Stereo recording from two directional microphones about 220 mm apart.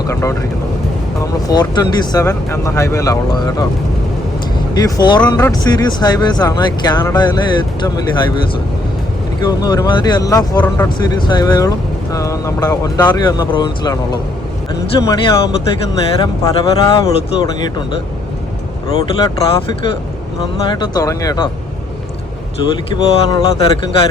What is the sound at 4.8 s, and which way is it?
Speech, 20° left (ahead or behind).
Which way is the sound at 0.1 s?
15° left (ahead or behind).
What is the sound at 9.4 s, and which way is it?
Speech, 15° left (ahead or behind).